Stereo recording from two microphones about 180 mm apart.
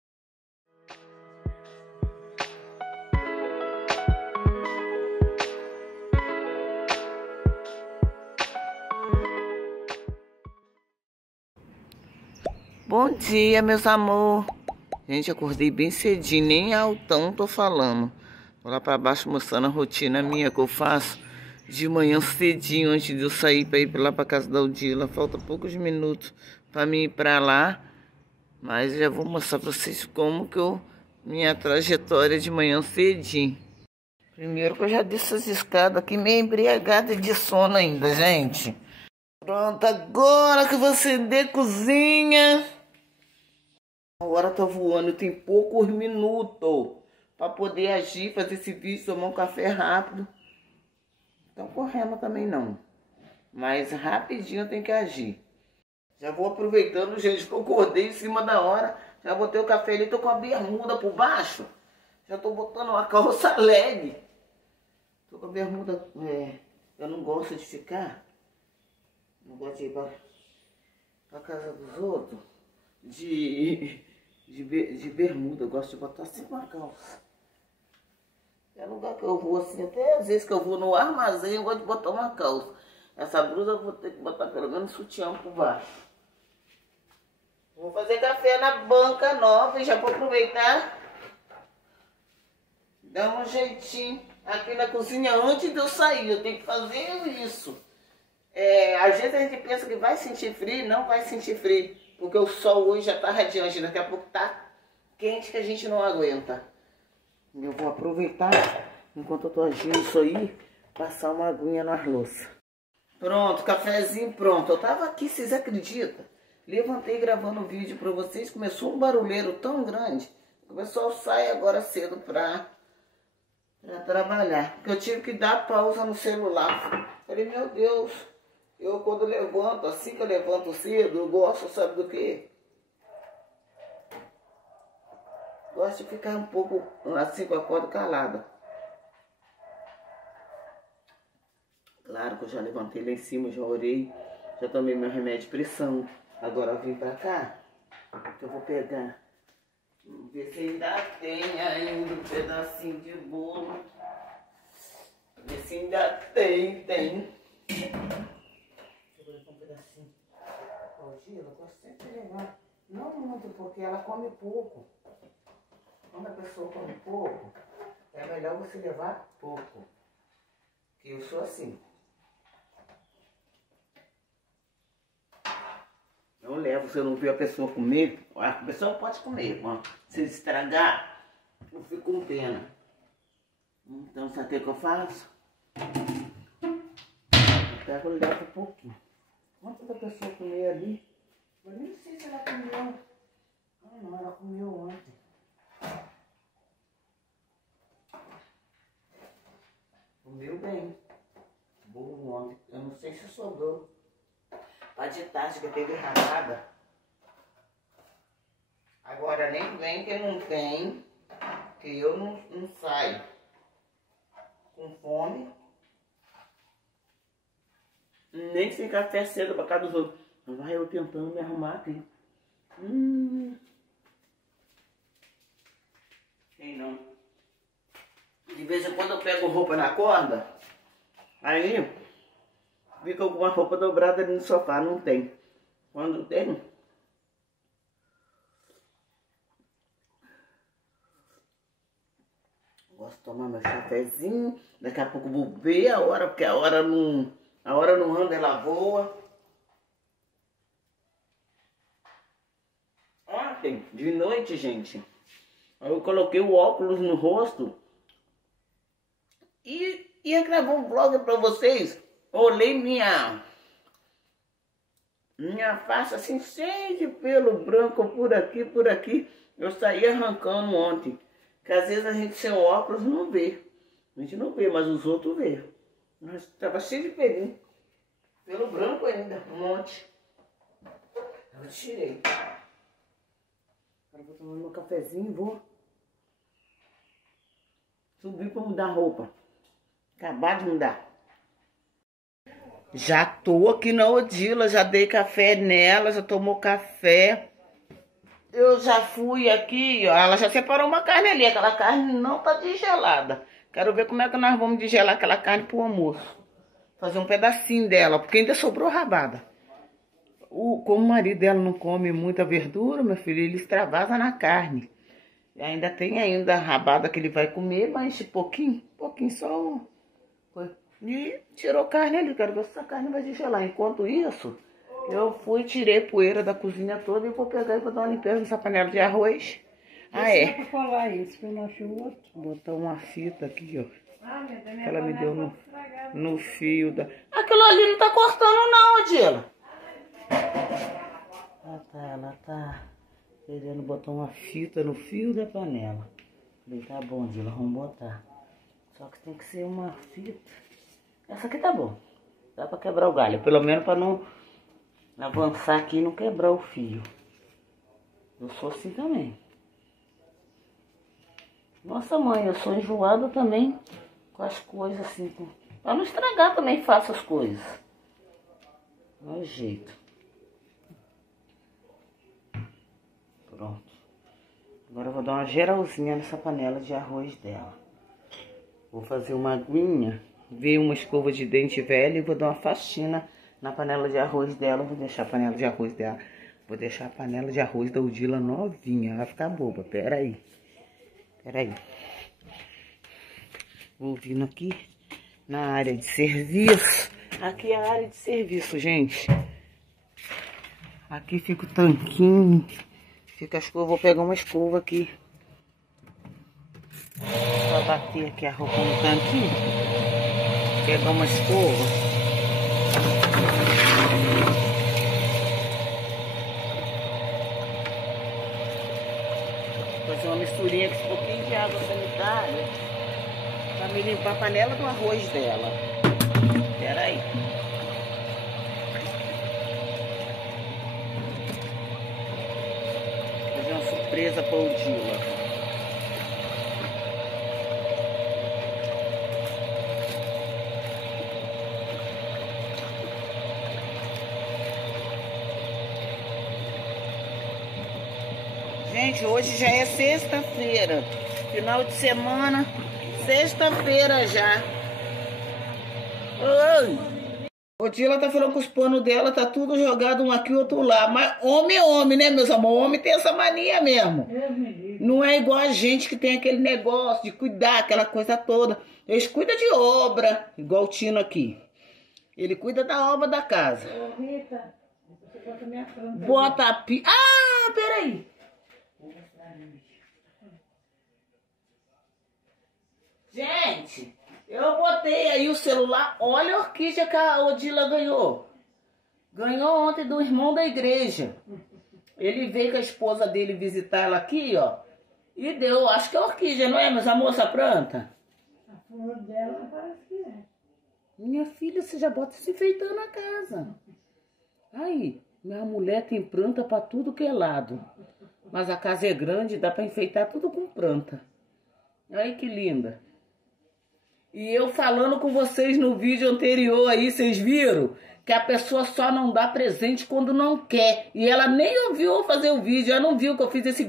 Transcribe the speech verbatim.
Bom dia, meus amor. Gente, acordei bem cedinho, nem altão tô falando. Tô lá pra baixo mostrando a rotina minha que eu faço de manhã cedinho, antes de eu sair pra ir lá pra casa da Odila. Falta poucos minutos pra mim ir pra lá, mas já vou mostrar pra vocês como que eu, minha trajetória de manhã cedinho. Primeiro que eu já desço as escadas aqui meio embriagada de sono ainda, gente. Pronto, agora que você dê cozinha. A hora tá voando, tem poucos minutos para poder agir, fazer esse vídeo, tomar um café rápido. Não correndo também não, mas rapidinho tem que agir. Já vou aproveitando, gente, que eu acordei em cima da hora. Já botei o café ali, tô com a bermuda por baixo. Já tô botando uma calça leg. Tô com a bermuda, é, eu não gosto de ficar, não gosto de ir pra, pra casa dos outros de... De, de bermuda, eu gosto de botar assim uma calça. É lugar que eu vou assim, até às vezes que eu vou no armazém, eu gosto de botar uma calça. Essa blusa eu vou ter que botar pelo menos sutiã por baixo. Vou fazer café na banca nova e já vou aproveitar. Dar um jeitinho aqui na cozinha antes de eu sair. Eu tenho que fazer isso. É, às vezes a gente pensa que vai sentir frio, não vai sentir frio. Porque o sol hoje já tá radiante, daqui a pouco tá quente que a gente não aguenta. Eu vou aproveitar, enquanto eu tô agindo isso aí, passar uma aguinha nas louças. Pronto, cafezinho pronto. Eu tava aqui, vocês acreditam? Levantei gravando um vídeo pra vocês, começou um barulheiro tão grande. O pessoal sai agora cedo pra, pra trabalhar. Porque eu tive que dar pausa no celular. Falei, meu Deus... Eu, quando levanto, assim que eu levanto cedo, eu gosto, sabe do quê? Gosto de ficar um pouco, assim, com a corda calada. Claro que eu já levantei lá em cima, já orei, já tomei meu remédio de pressão. Agora eu vim pra cá, que eu vou pegar. Vamos ver se ainda tem ainda um pedacinho de bolo. Ver se ainda tem, tem. Ela gosta sempre de levar, não muito, porque ela come pouco. Quando a pessoa come pouco, é melhor você levar pouco. Que eu sou assim. Eu levo, você não viu a pessoa comer, a pessoa pode comer, ó. Se estragar, eu fico com pena. Então, sabe o que eu faço? Eu pego e levo um pouquinho. Quanto da pessoa comer ali? Eu nem sei se ela comeu. Ah, não, ela comeu ontem. Comeu bem. Bolo ontem. Eu não sei se sobrou. Pra de tarde que teve rabada. Agora nem vem que não tem. Que eu não, não saio com fome. Nem sem café cedo pra casa dos outros. Vai eu tentando me arrumar aqui. Hum. Tem não. De vez em quando eu pego roupa na corda. Aí fica alguma roupa dobrada ali no sofá. Não tem. Quando tem. Gosto de tomar meu cafezinho. Daqui a pouco vou ver a hora, porque a hora não. A hora não anda, ela voa. Ontem, de noite, gente, eu coloquei o óculos no rosto e ia gravar um vlog pra vocês. Olhei minha, Minha face assim, cheia de pelo branco por aqui, por aqui. Eu saí arrancando ontem. Que às vezes a gente sem óculos não vê. A gente não vê, mas os outros vê. Mas estava cheio de pelinho. Pelo branco ainda, um monte. Eu tirei. Agora vou tomar meu cafezinho e vou subir para mudar a roupa. Acabar de mudar. Já tô aqui na Odila, já dei café nela, já tomou café. Eu já fui aqui, ó, ela já separou uma carne ali, aquela carne não tá desgelada. Quero ver como é que nós vamos desgelar aquela carne pro almoço. Fazer um pedacinho dela, porque ainda sobrou rabada. O, como o marido dela não come muita verdura, meu filho, ele extravasa na carne. E ainda tem ainda a rabada que ele vai comer, mas pouquinho, pouquinho só. Foi. E tirou carne ali, quero ver se essa carne vai desgelar. Enquanto isso, eu fui, tirei poeira da cozinha toda e vou pegar e vou dar uma limpeza nessa panela de arroz. Ah, é? Pra falar isso, eu não acho outro. Vou botar uma fita aqui, ó. Ah, que ela me deu no, no fio da... Aquilo ali não tá cortando não, Odila. Ela tá, ela tá querendo botar uma fita no fio da panela. Falei, tá bom, Odila, vamos botar. Só que tem que ser uma fita. Essa aqui tá bom. Dá pra quebrar o galho. Pelo menos pra não avançar aqui e não quebrar o fio. Eu sou assim também. Nossa, mãe, eu sou enjoada também com as coisas assim. Com... Pra não estragar também faço as coisas. Olha o jeito. Pronto. Agora eu vou dar uma geralzinha nessa panela de arroz dela. Vou fazer uma aguinha. Ver uma escova de dente velha e vou dar uma faxina na panela de arroz dela. Vou deixar a panela de arroz dela. Vou deixar a panela de arroz da Odila novinha. Vai ficar boba. Pera aí. Pera aí. Vou vindo aqui na área de serviço. Aqui é a área de serviço, gente. Aqui fica o tanquinho. Fica a escova. Vou pegar uma escova aqui. Só bater aqui a roupa no tanquinho. Pegar uma escova. Fazer uma misturinha com esse pouquinho de água sanitária pra me limpar a panela do arroz dela. Espera aí. Fazer uma surpresa pra Odila. Gente, hoje já é sexta-feira, final de semana, sexta-feira já. Oi! Odila tá falando que os panos dela tá tudo jogado um aqui, outro lá. Mas homem é homem, né, meus amores? Homem tem essa mania mesmo. Não é igual a gente que tem aquele negócio de cuidar, aquela coisa toda. Eles cuidam de obra, igual o Tino aqui. Ele cuida da obra da casa. Ô, Rita, você bota minha planta. Bota a pi... Ah, peraí. Gente, eu botei aí o celular. Olha a orquídea que a Odila ganhou. Ganhou ontem do irmão da igreja. Ele veio com a esposa dele visitar ela aqui, ó. E deu, acho que é orquídea, não é, meus amores, a planta? A flor dela parece que é. Minha filha, você já bota se enfeitando a casa. Aí, minha mulher tem planta pra tudo que é lado. Mas a casa é grande, dá pra enfeitar tudo com planta. Aí que linda. E eu falando com vocês no vídeo anterior aí, vocês viram? Que a pessoa só não dá presente quando não quer. E ela nem ouviu fazer o vídeo, ela não viu que eu fiz esse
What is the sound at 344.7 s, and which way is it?
Speech, 5° left (ahead or behind).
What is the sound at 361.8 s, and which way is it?
Speech, 10° left (ahead or behind).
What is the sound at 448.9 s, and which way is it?
Speech, 10° left (ahead or behind).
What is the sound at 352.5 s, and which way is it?
A man's voice, 10° left (ahead or behind).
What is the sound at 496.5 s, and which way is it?
A woman's voice, 75° right (ahead or behind).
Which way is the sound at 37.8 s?
10° right (ahead or behind).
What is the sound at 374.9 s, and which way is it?
Speech, 10° left (ahead or behind).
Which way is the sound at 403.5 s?
25° left (ahead or behind).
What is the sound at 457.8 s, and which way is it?
A man's voice, centre (ahead or behind).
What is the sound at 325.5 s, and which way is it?
Speech, 10° left (ahead or behind).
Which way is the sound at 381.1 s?
5° left (ahead or behind).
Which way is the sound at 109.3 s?
5° right (ahead or behind).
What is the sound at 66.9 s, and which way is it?
Speech, 5° right (ahead or behind).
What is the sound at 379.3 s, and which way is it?
Speech, 15° left (ahead or behind).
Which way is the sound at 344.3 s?
10° right (ahead or behind).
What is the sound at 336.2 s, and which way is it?
Speech, 10° left (ahead or behind).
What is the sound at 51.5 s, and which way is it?
Speech, centre (ahead or behind).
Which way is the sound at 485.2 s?
30° right (ahead or behind).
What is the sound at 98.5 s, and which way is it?
A woman's voice, centre (ahead or behind).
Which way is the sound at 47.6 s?
Centre (ahead or behind).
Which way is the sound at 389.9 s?
10° left (ahead or behind).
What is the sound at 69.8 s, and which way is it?
Speech, 50° right (ahead or behind).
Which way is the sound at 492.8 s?
10° left (ahead or behind).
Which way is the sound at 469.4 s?
Centre (ahead or behind).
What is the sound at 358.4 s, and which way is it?
Speech, 10° left (ahead or behind).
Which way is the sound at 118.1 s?
5° right (ahead or behind).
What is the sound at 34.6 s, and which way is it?
Speech, 10° right (ahead or behind).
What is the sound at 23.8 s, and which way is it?
Speech, 5° right (ahead or behind).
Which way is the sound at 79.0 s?
Centre (ahead or behind).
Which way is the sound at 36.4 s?
5° left (ahead or behind).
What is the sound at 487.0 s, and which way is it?
Speech, 10° left (ahead or behind).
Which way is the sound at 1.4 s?
5° left (ahead or behind).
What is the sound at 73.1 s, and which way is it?
Speech, centre (ahead or behind).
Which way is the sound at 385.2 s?
5° left (ahead or behind).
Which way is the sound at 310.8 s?
10° left (ahead or behind).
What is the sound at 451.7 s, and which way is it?
Speech, 15° left (ahead or behind).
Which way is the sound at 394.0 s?
Centre (ahead or behind).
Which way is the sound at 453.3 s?
25° left (ahead or behind).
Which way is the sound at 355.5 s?
10° left (ahead or behind).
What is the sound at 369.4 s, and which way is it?
Speech, 5° left (ahead or behind).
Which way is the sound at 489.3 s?
15° right (ahead or behind).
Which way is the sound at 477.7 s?
20° right (ahead or behind).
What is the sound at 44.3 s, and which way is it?
Speech, centre (ahead or behind).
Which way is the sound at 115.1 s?
Centre (ahead or behind).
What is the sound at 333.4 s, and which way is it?
Speech, 10° right (ahead or behind).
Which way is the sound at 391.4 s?
15° left (ahead or behind).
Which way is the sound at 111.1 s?
10° left (ahead or behind).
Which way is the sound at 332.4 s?
25° right (ahead or behind).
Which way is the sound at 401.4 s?
15° left (ahead or behind).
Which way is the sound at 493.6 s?
15° right (ahead or behind).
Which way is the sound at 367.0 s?
10° left (ahead or behind).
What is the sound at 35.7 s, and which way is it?
Speech, 15° left (ahead or behind).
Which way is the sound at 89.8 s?
5° right (ahead or behind).